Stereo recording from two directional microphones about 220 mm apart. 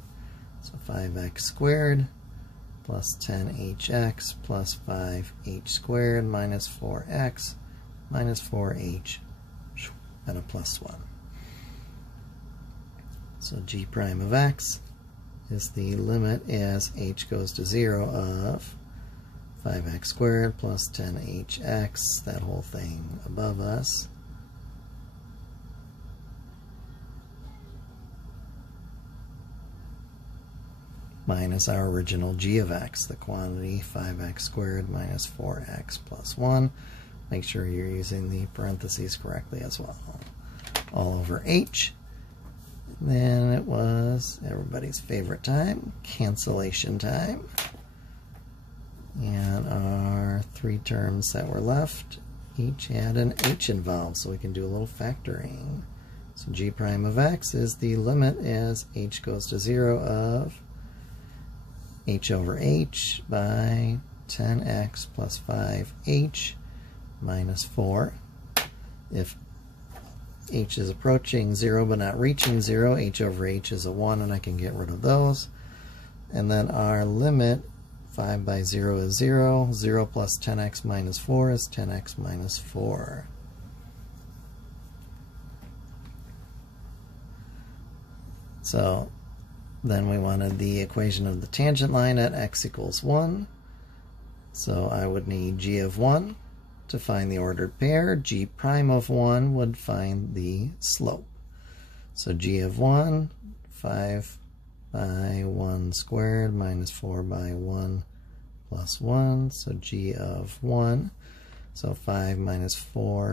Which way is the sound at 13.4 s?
40° left (ahead or behind).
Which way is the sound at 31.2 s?
45° left (ahead or behind).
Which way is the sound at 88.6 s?
45° left (ahead or behind).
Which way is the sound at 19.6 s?
40° left (ahead or behind).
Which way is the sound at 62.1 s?
40° left (ahead or behind).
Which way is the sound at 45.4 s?
45° left (ahead or behind).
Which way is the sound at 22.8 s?
40° left (ahead or behind).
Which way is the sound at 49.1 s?
45° left (ahead or behind).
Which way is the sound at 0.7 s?
40° left (ahead or behind).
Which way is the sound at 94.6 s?
40° left (ahead or behind).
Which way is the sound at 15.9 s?
40° left (ahead or behind).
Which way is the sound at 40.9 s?
45° left (ahead or behind).